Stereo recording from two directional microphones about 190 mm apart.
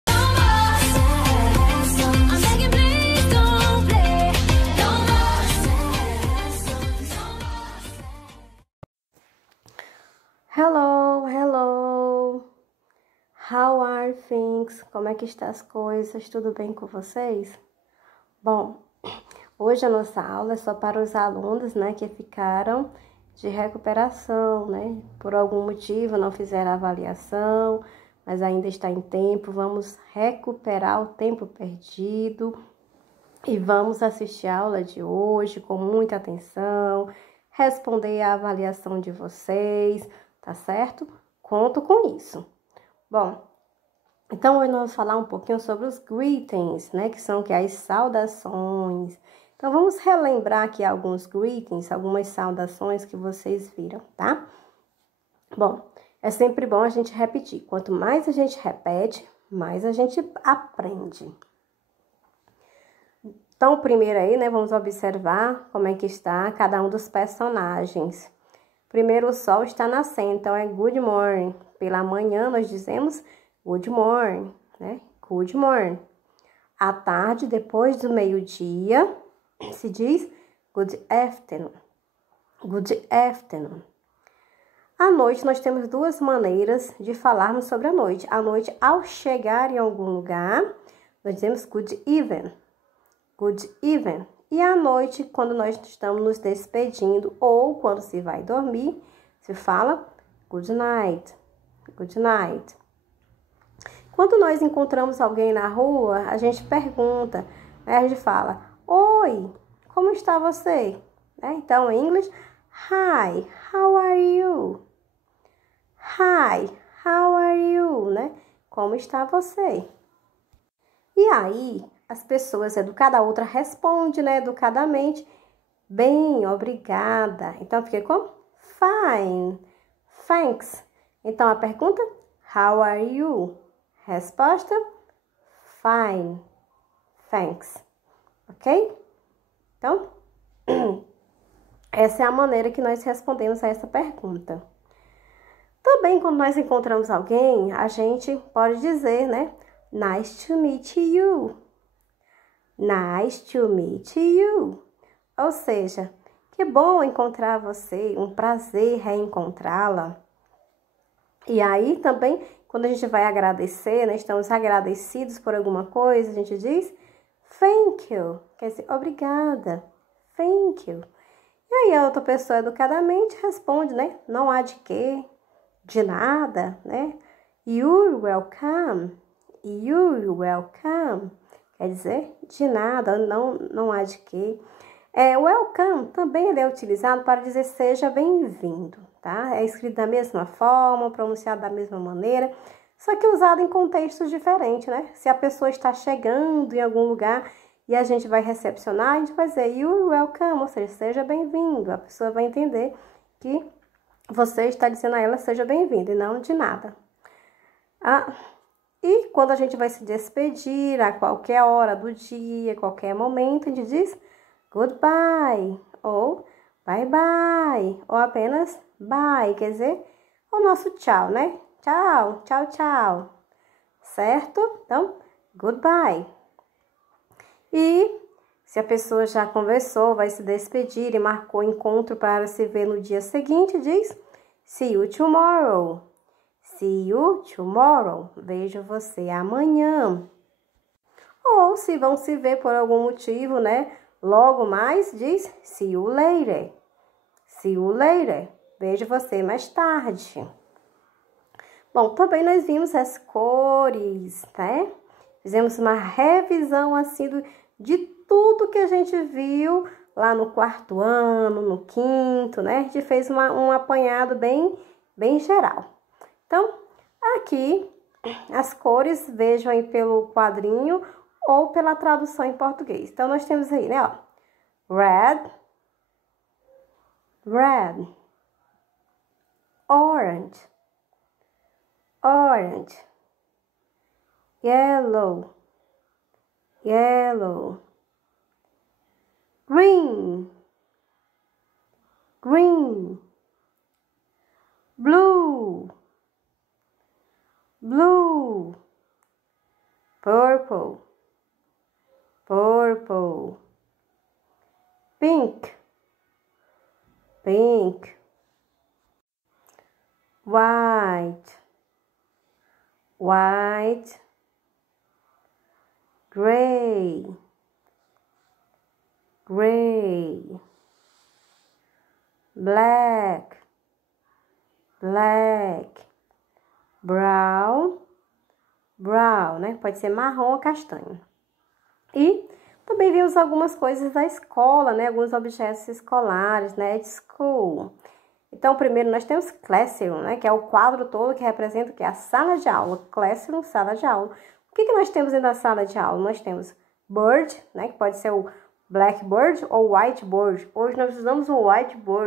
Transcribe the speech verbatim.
Hello, hello, how are things? Como é que estão as coisas? Tudo bem com vocês? Bom, hoje a nossa aula é só para os alunos, né, que ficaram de recuperação, né, por algum motivo não fizeram a avaliação, mas ainda está em tempo. Vamos recuperar o tempo perdido e vamos assistir a aula de hoje com muita atenção, responder a avaliação de vocês, tá certo? Conto com isso. Bom, então hoje nós vamos falar um pouquinho sobre os greetings, né? Que são que as saudações. Então vamos relembrar aqui alguns greetings, algumas saudações que vocês viram, tá? Bom, é sempre bom a gente repetir. Quanto mais a gente repete, mais a gente aprende. Então, primeiro aí, né? Vamos observar como é que está cada um dos personagens. Primeiro, o sol está nascendo, então é good morning. Pela manhã, nós dizemos good morning, né? Good morning. À tarde, depois do meio-dia, se diz good afternoon. Good afternoon. À noite, nós temos duas maneiras de falarmos sobre a noite. À noite, ao chegar em algum lugar, nós dizemos good evening. Good evening. E à noite, quando nós estamos nos despedindo ou quando se vai dormir, se fala good night, good night. Quando nós encontramos alguém na rua, a gente pergunta, né? A gente fala, oi, como está você? Né? Então, em inglês, hi, how are you? Hi, how are you? Né? Como está você? E aí, as pessoas educadas, a outra responde, né, educadamente, bem, obrigada. Então, fica como? Fine, thanks. Então, a pergunta, how are you? Resposta, fine, thanks. Ok? Então, essa é a maneira que nós respondemos a essa pergunta. Também, quando nós encontramos alguém, a gente pode dizer, né, nice to meet you. Nice to meet you. Ou seja, que bom encontrar você, um prazer reencontrá-la. E aí também, quando a gente vai agradecer, né, estamos agradecidos por alguma coisa, a gente diz thank you, quer dizer, obrigada, thank you. E aí a outra pessoa educadamente responde, né, não há de quê, de nada, né, you're welcome, You're welcome. Quer dizer, de nada, não, não há de quê. É, welcome também ele é utilizado para dizer seja bem-vindo, tá? É escrito da mesma forma, pronunciado da mesma maneira, só que usado em contextos diferentes, né? Se a pessoa está chegando em algum lugar e a gente vai recepcionar, a gente vai dizer you're welcome, ou seja, seja bem-vindo. A pessoa vai entender que você está dizendo a ela seja bem-vindo e não de nada. Ah, e quando a gente vai se despedir a qualquer hora do dia, qualquer momento, a gente diz goodbye, ou bye bye, ou apenas bye, quer dizer, o nosso tchau, né? Tchau, tchau, tchau, certo? Então, goodbye. E se a pessoa já conversou, vai se despedir e marcou encontro para se ver no dia seguinte, diz see you tomorrow. See you tomorrow. Vejo você amanhã. Ou se vão se ver por algum motivo, né? Logo mais, diz see you later. See you later. Vejo você mais tarde. Bom, também nós vimos as cores, né? Fizemos uma revisão assim do, de tudo que a gente viu lá no quarto ano, no quinto, né? A gente fez uma, um apanhado bem, bem geral. Então, aqui, as cores, vejam aí pelo quadrinho ou pela tradução em português. Então, nós temos aí, né, ó, red, red, orange, orange, yellow, yellow, green, green, blue, blue, purple, purple, pink, pink, white, white, gray, gray, black, black, brown, brown, né? Pode ser marrom ou castanho. E também vimos algumas coisas da escola, né? Alguns objetos escolares, né? De school. Então, primeiro nós temos classroom, né? Que é o quadro todo que representa que é a sala de aula. Classroom, sala de aula. O que que nós temos dentro da sala de aula? Nós temos bird, né? Que pode ser o blackboard ou whiteboard. Hoje nós usamos o whiteboard.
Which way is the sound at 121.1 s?
20° right (ahead or behind).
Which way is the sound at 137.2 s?
20° right (ahead or behind).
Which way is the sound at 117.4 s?
15° right (ahead or behind).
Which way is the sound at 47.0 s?
20° right (ahead or behind).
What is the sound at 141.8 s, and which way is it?
A woman's voice, 20° right (ahead or behind).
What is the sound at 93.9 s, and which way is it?
A woman's voice, 15° right (ahead or behind).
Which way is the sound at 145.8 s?
15° right (ahead or behind).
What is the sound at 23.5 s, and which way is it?
A woman's voice, 20° right (ahead or behind).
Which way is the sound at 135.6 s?
20° right (ahead or behind).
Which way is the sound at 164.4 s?
15° right (ahead or behind).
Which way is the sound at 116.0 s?
15° right (ahead or behind).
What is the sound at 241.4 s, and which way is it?
Speech, 15° right (ahead or behind).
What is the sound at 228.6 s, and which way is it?
A woman's voice, 15° right (ahead or behind).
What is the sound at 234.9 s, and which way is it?
Speech, 15° right (ahead or behind).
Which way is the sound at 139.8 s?
20° right (ahead or behind).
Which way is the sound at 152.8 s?
15° right (ahead or behind).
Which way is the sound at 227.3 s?
15° right (ahead or behind).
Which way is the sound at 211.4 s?
15° right (ahead or behind).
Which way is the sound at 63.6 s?
15° right (ahead or behind).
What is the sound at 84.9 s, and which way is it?
Speech, 15° right (ahead or behind).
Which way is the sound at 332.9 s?
10° right (ahead or behind).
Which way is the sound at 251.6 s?
15° right (ahead or behind).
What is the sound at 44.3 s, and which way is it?
A woman's voice, 20° right (ahead or behind).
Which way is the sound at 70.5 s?
15° right (ahead or behind).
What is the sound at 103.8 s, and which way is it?
A woman's voice, 15° right (ahead or behind).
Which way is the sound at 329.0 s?
15° right (ahead or behind).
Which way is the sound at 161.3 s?
15° right (ahead or behind).